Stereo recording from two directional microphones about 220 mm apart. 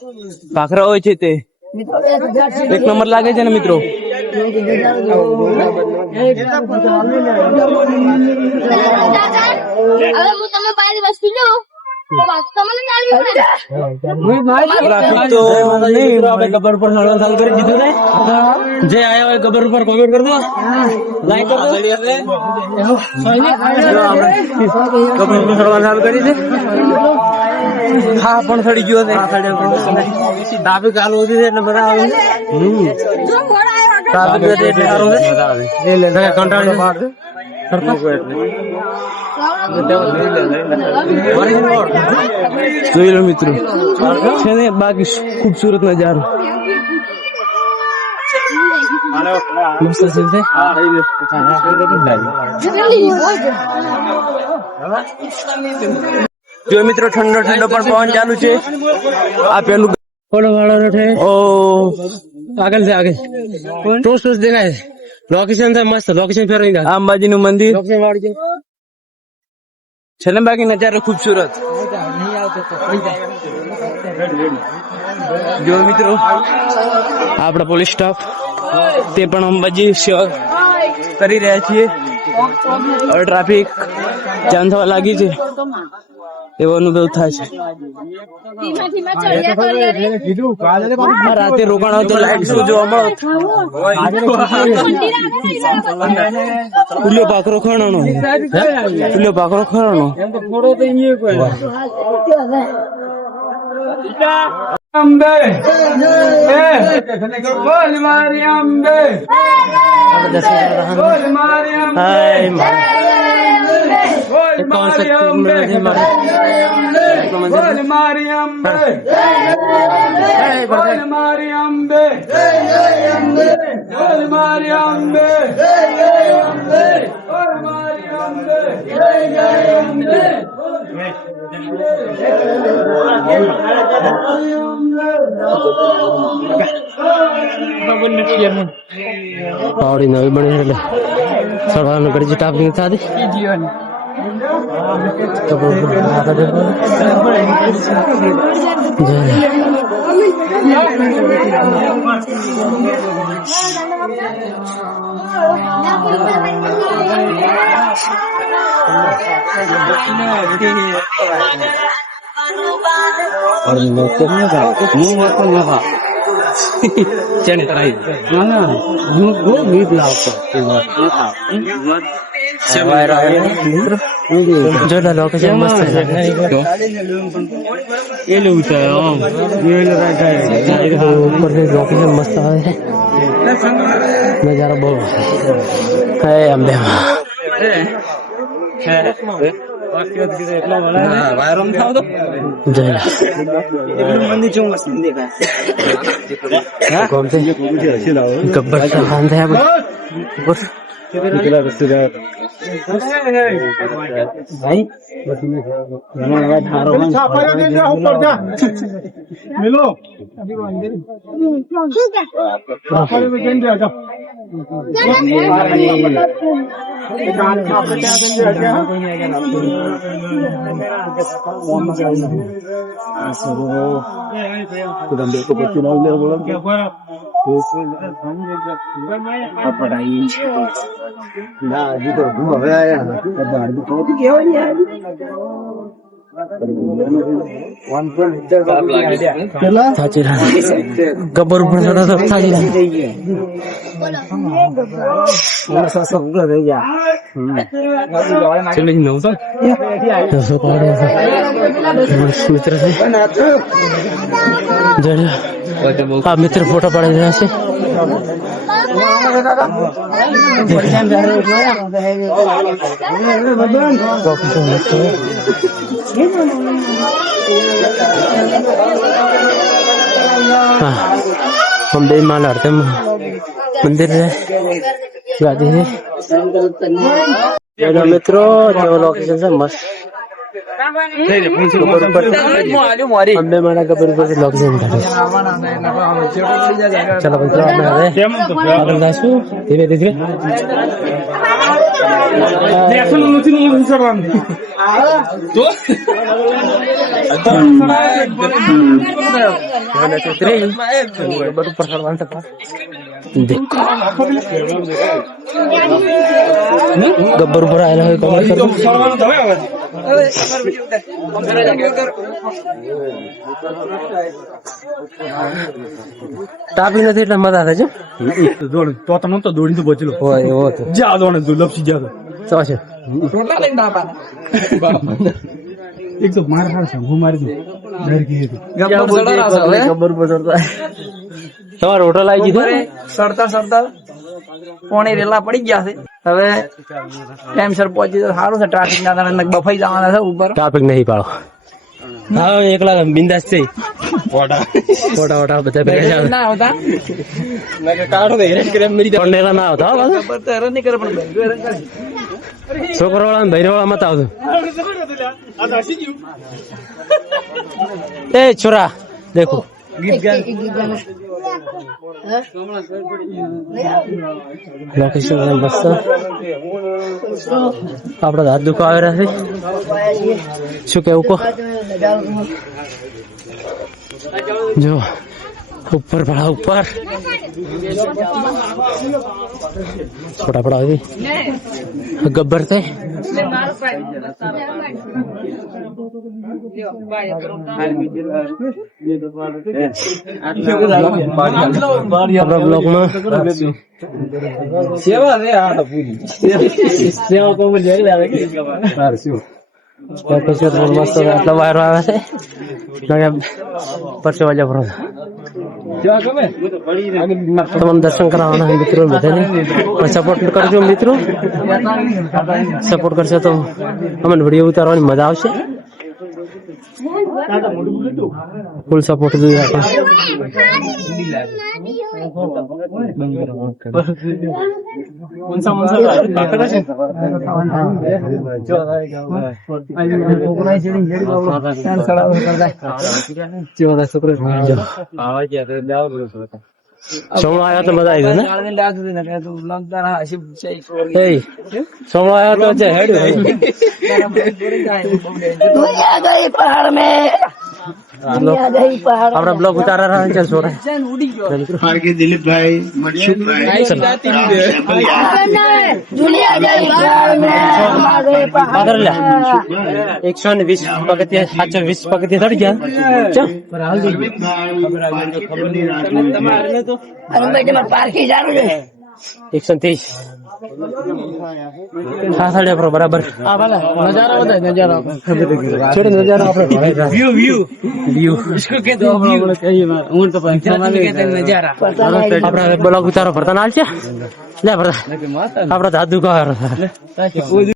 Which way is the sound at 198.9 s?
15° right (ahead or behind).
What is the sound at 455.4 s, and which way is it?
Speech, 30° left (ahead or behind).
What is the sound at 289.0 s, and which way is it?
A man's voice, 25° right (ahead or behind).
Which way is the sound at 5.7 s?
Centre (ahead or behind).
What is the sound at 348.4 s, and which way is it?
A man's voice, 50° right (ahead or behind).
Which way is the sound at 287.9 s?
15° right (ahead or behind).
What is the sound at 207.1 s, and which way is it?
A man's voice, 15° left (ahead or behind).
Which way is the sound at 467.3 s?
45° right (ahead or behind).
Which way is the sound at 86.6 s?
30° left (ahead or behind).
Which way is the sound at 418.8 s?
5° right (ahead or behind).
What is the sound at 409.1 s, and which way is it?
A man's voice, 15° right (ahead or behind).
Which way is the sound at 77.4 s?
45° left (ahead or behind).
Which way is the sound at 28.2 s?
15° right (ahead or behind).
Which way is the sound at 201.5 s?
40° left (ahead or behind).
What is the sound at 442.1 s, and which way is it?
A man's voice, 20° right (ahead or behind).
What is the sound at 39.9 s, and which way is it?
Speech, 15° left (ahead or behind).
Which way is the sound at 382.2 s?
20° left (ahead or behind).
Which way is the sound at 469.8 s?
Centre (ahead or behind).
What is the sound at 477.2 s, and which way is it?
A man's voice, 45° right (ahead or behind).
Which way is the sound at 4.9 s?
15° left (ahead or behind).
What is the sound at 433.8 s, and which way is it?
Speech, 45° left (ahead or behind).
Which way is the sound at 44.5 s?
45° left (ahead or behind).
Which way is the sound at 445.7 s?
20° left (ahead or behind).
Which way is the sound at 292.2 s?
Centre (ahead or behind).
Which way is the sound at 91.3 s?
50° left (ahead or behind).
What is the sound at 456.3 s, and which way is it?
A man's voice, 20° right (ahead or behind).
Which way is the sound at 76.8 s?
15° right (ahead or behind).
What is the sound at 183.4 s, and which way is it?
A man's voice, 50° right (ahead or behind).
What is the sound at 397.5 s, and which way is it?
A man's voice, 45° left (ahead or behind).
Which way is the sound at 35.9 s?
15° left (ahead or behind).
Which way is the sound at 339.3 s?
15° left (ahead or behind).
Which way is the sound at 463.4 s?
15° right (ahead or behind).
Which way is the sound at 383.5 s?
45° right (ahead or behind).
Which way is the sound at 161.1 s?
25° right (ahead or behind).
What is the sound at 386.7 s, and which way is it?
A man's voice, 30° right (ahead or behind).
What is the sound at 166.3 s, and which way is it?
A man's voice, 35° right (ahead or behind).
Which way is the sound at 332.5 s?
10° left (ahead or behind).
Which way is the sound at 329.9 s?
15° right (ahead or behind).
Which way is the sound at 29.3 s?
15° left (ahead or behind).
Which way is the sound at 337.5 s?
Centre (ahead or behind).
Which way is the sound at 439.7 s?
15° left (ahead or behind).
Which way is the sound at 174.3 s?
15° left (ahead or behind).